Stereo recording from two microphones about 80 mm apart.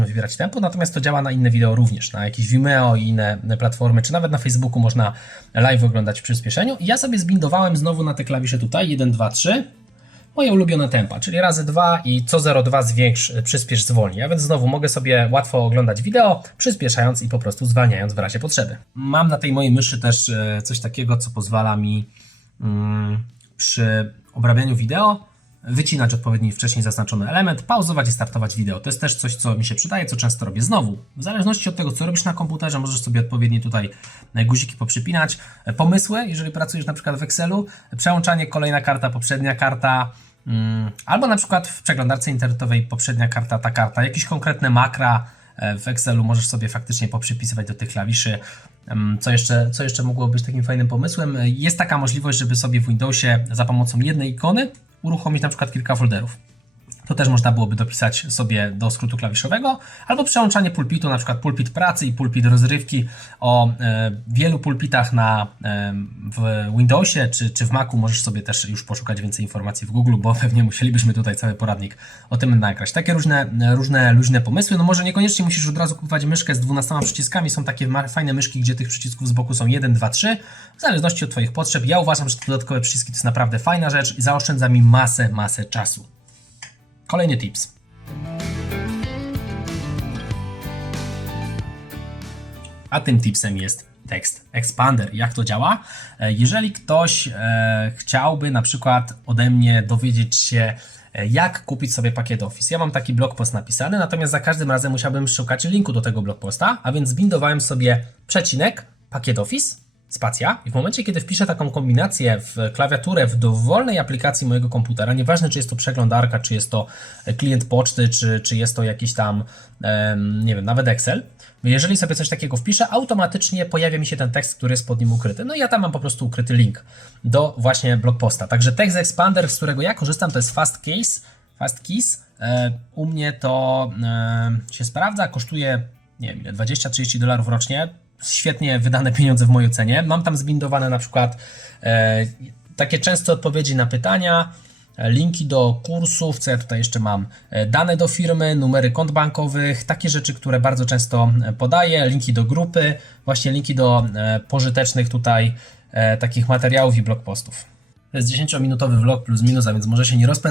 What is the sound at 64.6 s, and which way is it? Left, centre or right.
Speech, centre.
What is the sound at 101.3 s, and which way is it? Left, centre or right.
Speech, right.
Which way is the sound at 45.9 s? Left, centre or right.
Right.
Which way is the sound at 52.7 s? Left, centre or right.
Right.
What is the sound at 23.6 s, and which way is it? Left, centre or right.
Speech, right.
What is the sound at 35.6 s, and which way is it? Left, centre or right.
Speech, right.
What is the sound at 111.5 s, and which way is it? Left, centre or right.
Speech, right.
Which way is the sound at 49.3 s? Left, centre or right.
Right.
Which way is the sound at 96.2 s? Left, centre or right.
Right.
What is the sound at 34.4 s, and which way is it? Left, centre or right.
Speech, right.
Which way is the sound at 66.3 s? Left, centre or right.
Right.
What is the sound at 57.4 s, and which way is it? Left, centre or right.
Speech, right.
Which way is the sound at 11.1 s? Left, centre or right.
Right.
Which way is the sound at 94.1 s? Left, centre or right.
Right.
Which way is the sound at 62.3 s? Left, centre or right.
Right.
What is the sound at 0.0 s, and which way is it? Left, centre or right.
Speech, right.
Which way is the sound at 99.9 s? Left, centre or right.
Right.